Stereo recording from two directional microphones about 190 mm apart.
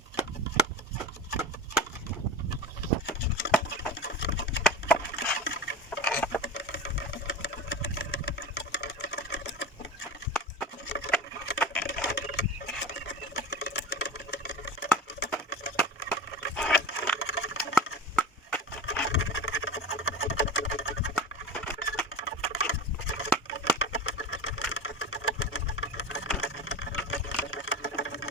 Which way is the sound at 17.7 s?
5° left (ahead or behind).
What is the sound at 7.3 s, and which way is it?
Sewing machine, 55° left (ahead or behind).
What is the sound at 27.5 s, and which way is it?
Vehicle, 90° left.